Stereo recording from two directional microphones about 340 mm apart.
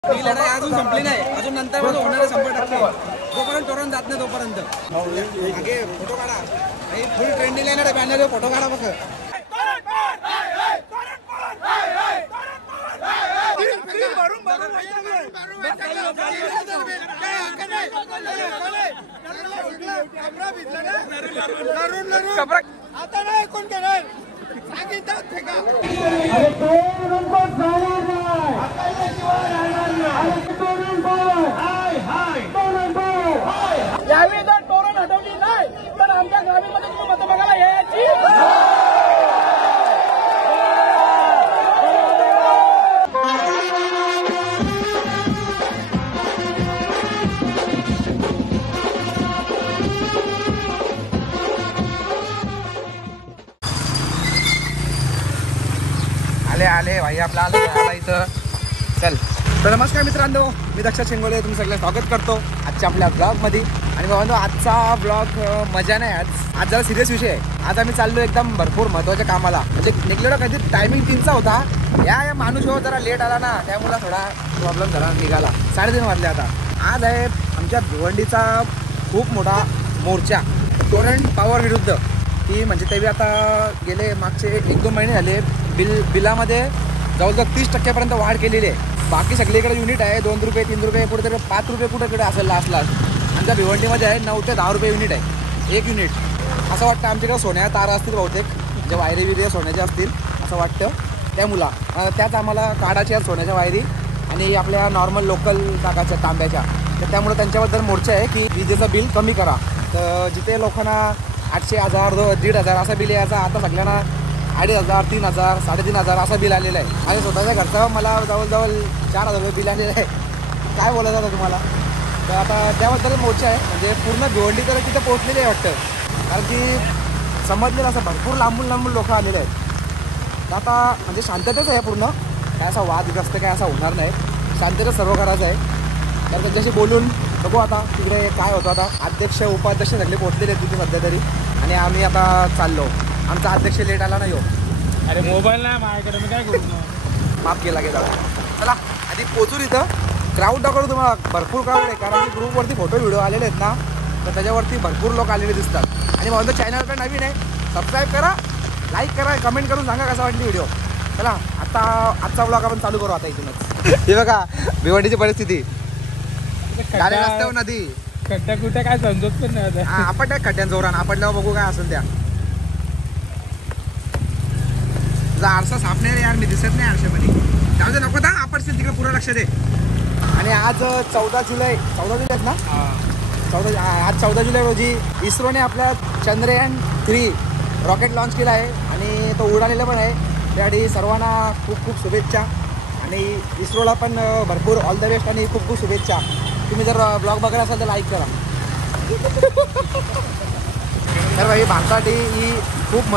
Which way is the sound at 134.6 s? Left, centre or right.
Centre.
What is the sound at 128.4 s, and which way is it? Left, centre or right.
Speech, centre.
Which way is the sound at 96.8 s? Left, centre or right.
Centre.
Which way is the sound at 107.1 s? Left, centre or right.
Centre.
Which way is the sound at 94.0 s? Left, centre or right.
Centre.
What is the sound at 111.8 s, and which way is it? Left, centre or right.
Speech, centre.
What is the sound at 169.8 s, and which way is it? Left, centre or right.
Speech, centre.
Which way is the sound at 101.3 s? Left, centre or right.
Centre.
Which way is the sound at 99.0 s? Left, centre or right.
Centre.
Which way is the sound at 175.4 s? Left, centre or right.
Centre.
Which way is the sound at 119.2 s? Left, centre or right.
Centre.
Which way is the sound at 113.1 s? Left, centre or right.
Centre.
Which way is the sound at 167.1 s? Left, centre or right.
Centre.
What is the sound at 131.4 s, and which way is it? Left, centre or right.
Speech, centre.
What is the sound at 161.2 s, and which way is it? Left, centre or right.
Speech, centre.